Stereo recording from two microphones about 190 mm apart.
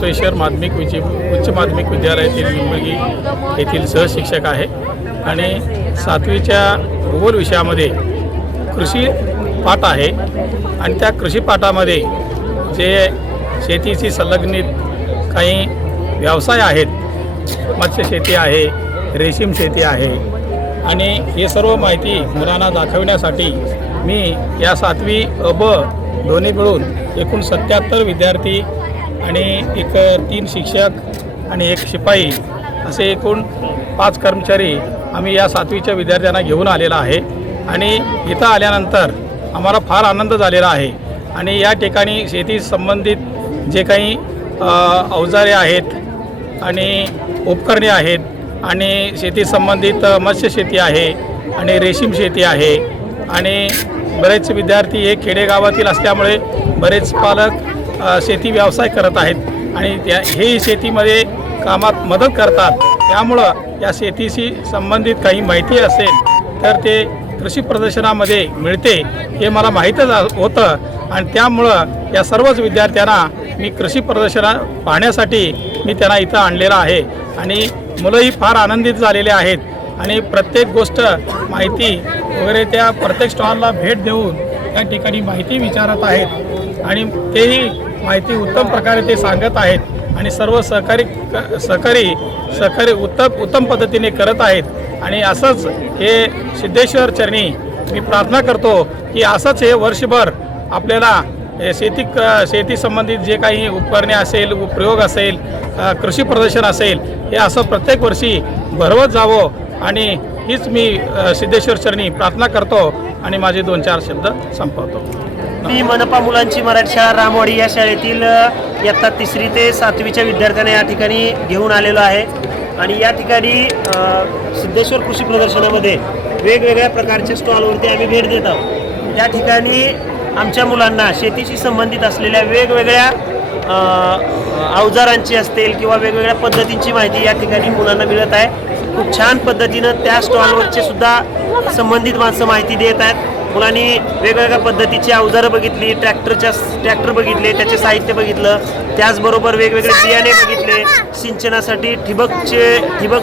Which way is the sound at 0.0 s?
Centre (ahead or behind).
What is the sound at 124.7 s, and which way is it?
Speech, 25° left (ahead or behind).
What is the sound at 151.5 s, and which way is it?
Speech, centre (ahead or behind).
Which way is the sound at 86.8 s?
5° right (ahead or behind).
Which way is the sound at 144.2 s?
Centre (ahead or behind).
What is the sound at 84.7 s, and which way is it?
Speech, 25° right (ahead or behind).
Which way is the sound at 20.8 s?
30° left (ahead or behind).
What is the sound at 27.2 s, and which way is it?
Speech, 30° right (ahead or behind).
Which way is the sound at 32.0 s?
5° right (ahead or behind).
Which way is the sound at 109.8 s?
5° right (ahead or behind).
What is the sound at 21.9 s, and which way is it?
Speech, 35° left (ahead or behind).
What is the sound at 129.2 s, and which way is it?
Speech, 15° left (ahead or behind).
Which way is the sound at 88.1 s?
10° left (ahead or behind).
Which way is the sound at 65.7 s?
Centre (ahead or behind).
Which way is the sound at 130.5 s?
Centre (ahead or behind).